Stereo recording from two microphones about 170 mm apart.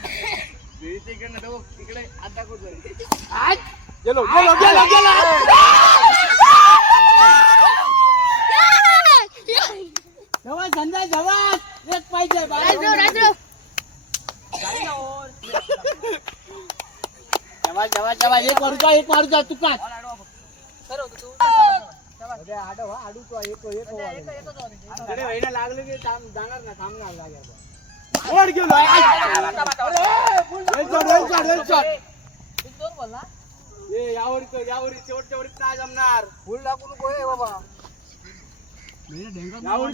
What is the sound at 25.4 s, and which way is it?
Speech, 50° left (ahead or behind).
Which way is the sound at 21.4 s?
40° right (ahead or behind).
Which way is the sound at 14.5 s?
45° right (ahead or behind).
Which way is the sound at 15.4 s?
40° left (ahead or behind).